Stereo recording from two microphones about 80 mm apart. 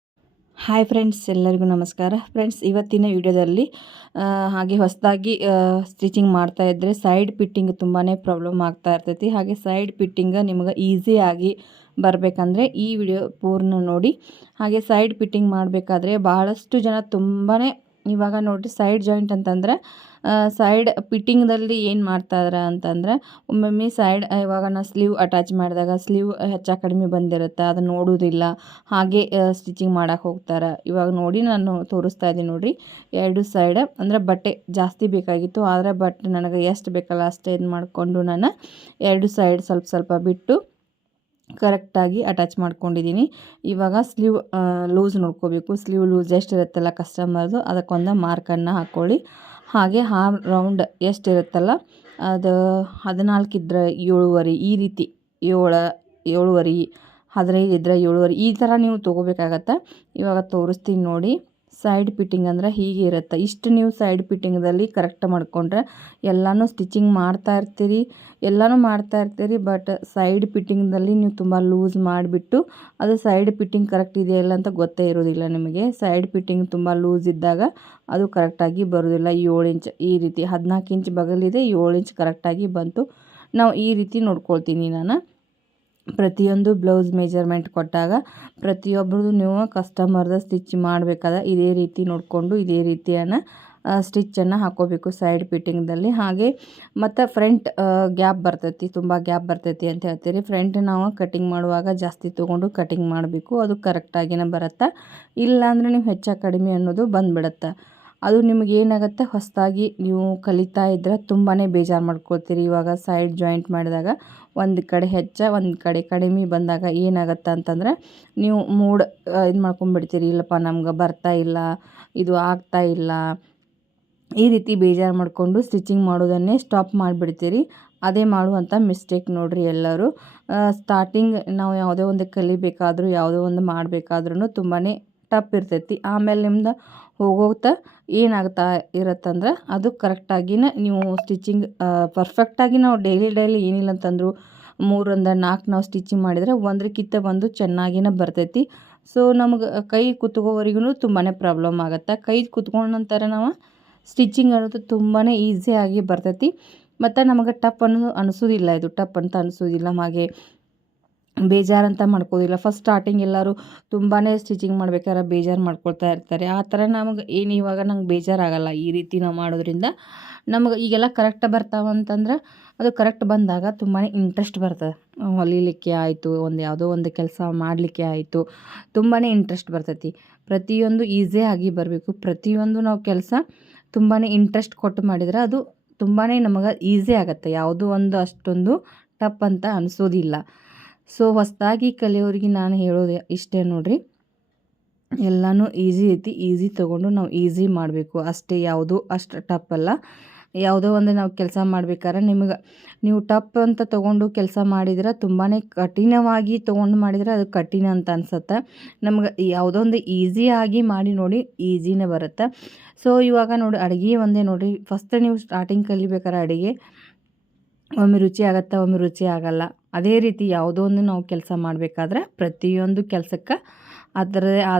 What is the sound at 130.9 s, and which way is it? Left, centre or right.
Speech, right.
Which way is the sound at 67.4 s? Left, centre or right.
Right.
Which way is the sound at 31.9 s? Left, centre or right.
Right.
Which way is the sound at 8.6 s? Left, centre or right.
Right.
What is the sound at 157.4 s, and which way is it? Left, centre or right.
Speech, right.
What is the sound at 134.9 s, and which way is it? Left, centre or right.
A woman's voice, right.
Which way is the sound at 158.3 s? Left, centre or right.
Right.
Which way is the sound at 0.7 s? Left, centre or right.
Right.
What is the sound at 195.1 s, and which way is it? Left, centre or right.
A woman's voice, right.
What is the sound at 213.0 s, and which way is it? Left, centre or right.
A woman's voice, centre.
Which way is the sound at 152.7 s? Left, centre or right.
Right.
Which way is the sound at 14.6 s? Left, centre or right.
Right.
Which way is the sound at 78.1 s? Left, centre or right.
Right.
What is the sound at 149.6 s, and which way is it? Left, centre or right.
Speech, right.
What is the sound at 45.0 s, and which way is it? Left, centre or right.
Speech, right.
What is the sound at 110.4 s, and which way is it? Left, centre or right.
A woman's voice, right.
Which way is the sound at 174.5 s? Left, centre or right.
Centre.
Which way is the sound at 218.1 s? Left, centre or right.
Right.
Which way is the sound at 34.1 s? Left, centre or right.
Right.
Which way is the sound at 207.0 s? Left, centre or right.
Right.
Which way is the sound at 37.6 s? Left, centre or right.
Right.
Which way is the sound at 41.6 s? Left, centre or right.
Right.